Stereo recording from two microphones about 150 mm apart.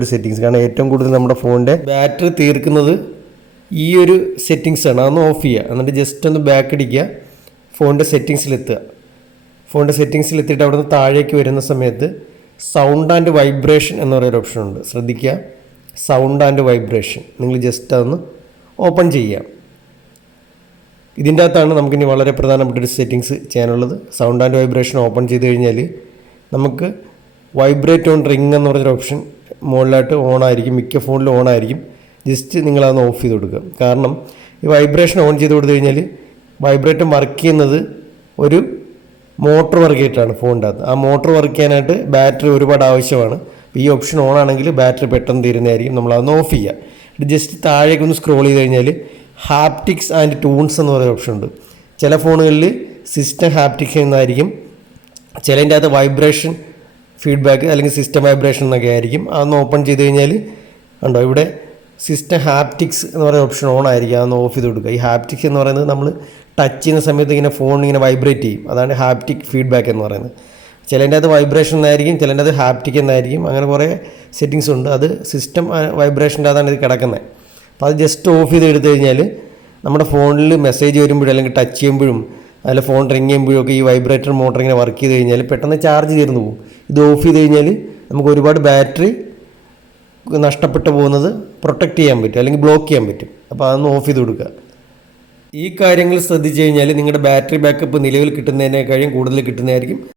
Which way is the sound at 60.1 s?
30° right (ahead or behind).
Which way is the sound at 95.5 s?
35° right (ahead or behind).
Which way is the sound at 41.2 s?
35° right (ahead or behind).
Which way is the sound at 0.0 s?
15° right (ahead or behind).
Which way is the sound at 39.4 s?
15° right (ahead or behind).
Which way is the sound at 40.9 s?
20° right (ahead or behind).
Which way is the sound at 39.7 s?
35° right (ahead or behind).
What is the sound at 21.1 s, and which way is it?
A man's voice, 35° right (ahead or behind).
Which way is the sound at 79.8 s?
20° right (ahead or behind).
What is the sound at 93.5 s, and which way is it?
Speech, 20° right (ahead or behind).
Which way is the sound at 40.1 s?
30° right (ahead or behind).